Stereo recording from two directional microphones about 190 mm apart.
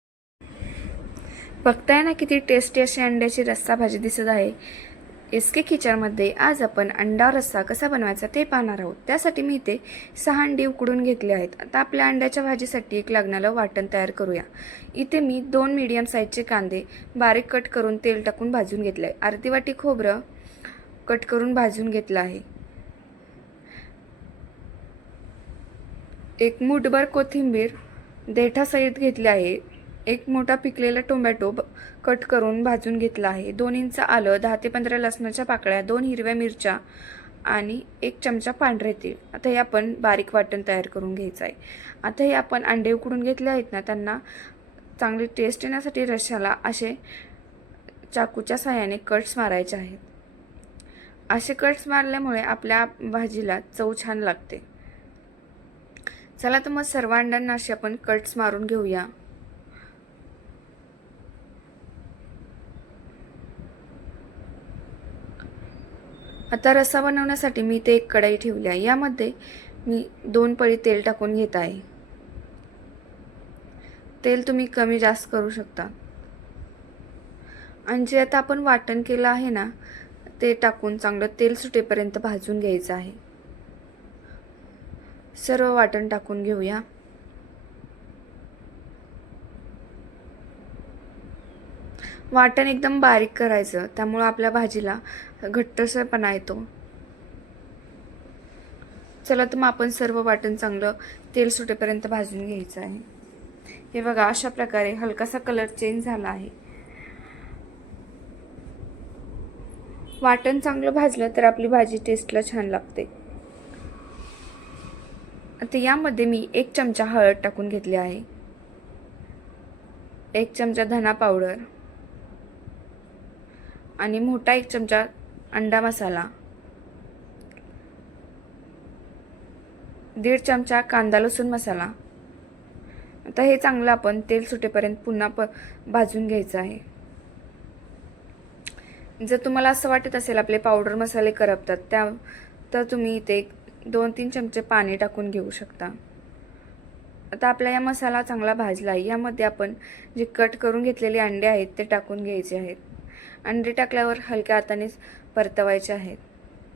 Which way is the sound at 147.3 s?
10° right (ahead or behind).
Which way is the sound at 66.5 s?
15° right (ahead or behind).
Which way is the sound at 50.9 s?
15° right (ahead or behind).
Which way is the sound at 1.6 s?
10° right (ahead or behind).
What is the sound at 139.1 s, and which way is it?
A woman's voice, 10° right (ahead or behind).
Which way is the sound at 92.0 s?
15° right (ahead or behind).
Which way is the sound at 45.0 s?
10° right (ahead or behind).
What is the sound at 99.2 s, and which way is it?
A woman's voice, 15° right (ahead or behind).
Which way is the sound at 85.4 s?
20° right (ahead or behind).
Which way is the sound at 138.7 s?
10° right (ahead or behind).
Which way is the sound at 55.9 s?
15° right (ahead or behind).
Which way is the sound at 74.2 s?
20° right (ahead or behind).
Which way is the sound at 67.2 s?
15° right (ahead or behind).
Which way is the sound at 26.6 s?
10° right (ahead or behind).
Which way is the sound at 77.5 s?
15° right (ahead or behind).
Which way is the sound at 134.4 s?
10° right (ahead or behind).